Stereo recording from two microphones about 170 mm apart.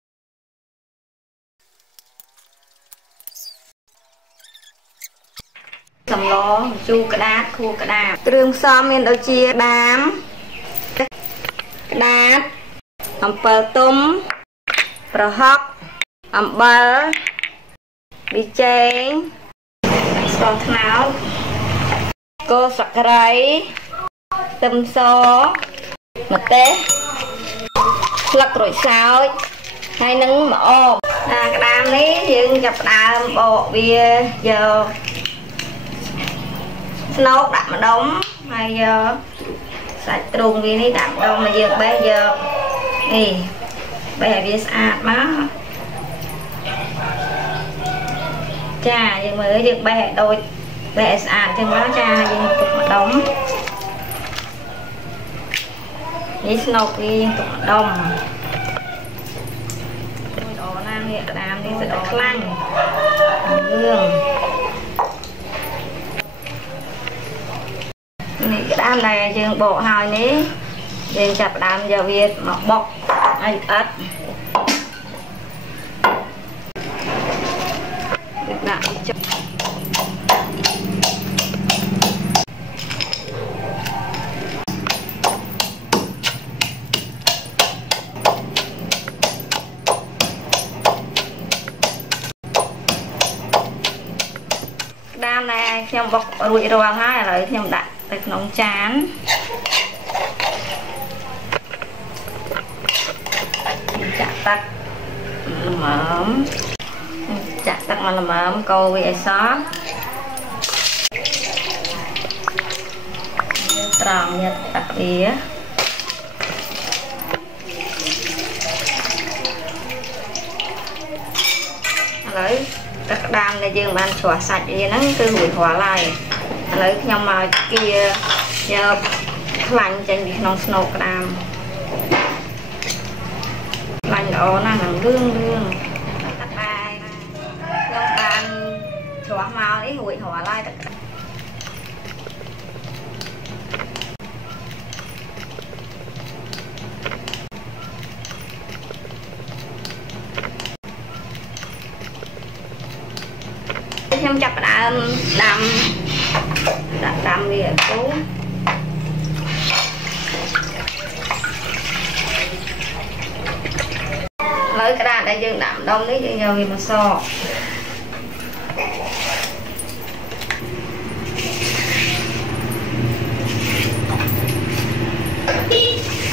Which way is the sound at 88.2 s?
Centre (ahead or behind).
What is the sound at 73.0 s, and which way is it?
Dishes, centre (ahead or behind).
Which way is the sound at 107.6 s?
10° left (ahead or behind).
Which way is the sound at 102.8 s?
10° left (ahead or behind).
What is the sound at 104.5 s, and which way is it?
Speech, 10° left (ahead or behind).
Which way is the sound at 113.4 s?
Centre (ahead or behind).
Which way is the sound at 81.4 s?
Centre (ahead or behind).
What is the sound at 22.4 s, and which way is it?
Speech, 35° right (ahead or behind).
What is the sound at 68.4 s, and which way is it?
A woman's voice, 10° left (ahead or behind).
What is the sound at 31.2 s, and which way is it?
A woman's voice, 5° left (ahead or behind).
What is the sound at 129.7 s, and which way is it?
Speech, centre (ahead or behind).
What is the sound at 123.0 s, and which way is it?
Speech, 5° left (ahead or behind).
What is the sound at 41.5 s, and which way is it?
Speech, 5° left (ahead or behind).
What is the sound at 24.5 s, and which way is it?
Speech, 40° right (ahead or behind).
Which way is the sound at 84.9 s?
Centre (ahead or behind).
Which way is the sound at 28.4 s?
40° right (ahead or behind).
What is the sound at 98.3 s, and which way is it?
Speech, 5° left (ahead or behind).